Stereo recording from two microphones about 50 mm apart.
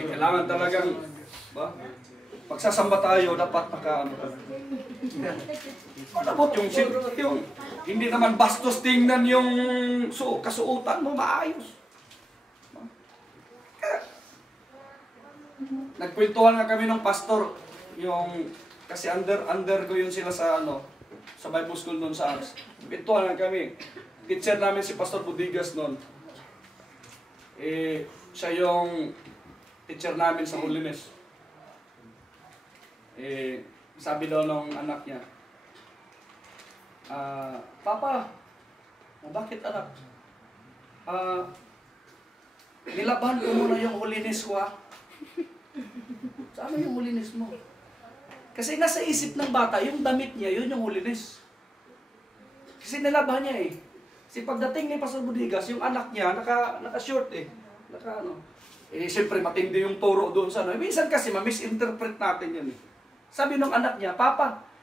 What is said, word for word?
Kailangan talagang, ba? Pagsasamba tayo, dapat naka, ano, dapat yung, yung, hindi naman bastos tingnan yung su kasuotan mo, maayos. Kaya, nagkwentuhan nga kami ng pastor, yung, kasi under, under ko yun sila sa, ano, sa Bible School noon sa Arts. Nagkwentuhan nga kami. Teacher namin si Pastor Budigas noon. Eh, siya yung teacher namin sa Holiness. Eh, sabi daw ng anak niya, ah, Papa, oh, bakit anak? Ah, nilabahan ko muna yung Holiness ko, ha? Saan yung Holiness mo? Kasi nasa isip ng bata, yung damit niya, yun yung Holiness. Kasi nilabahan niya eh. Kasi pagdating ni Pastor Budigas, yung anak niya, naka, naka-short eh. Naka ano. Eh, siyempre matindi yung turo doon sa ano. Minsan kasi ma-misinterpret natin yun eh. Sabi ng anak niya, Papa,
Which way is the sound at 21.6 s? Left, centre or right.
Centre.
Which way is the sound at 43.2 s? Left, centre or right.
Centre.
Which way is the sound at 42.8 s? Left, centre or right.
Centre.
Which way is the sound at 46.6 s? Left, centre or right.
Centre.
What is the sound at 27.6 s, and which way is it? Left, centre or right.
A man's voice, centre.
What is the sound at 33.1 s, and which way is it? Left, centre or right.
A man's voice, centre.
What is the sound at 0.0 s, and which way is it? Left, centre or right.
A man's voice, centre.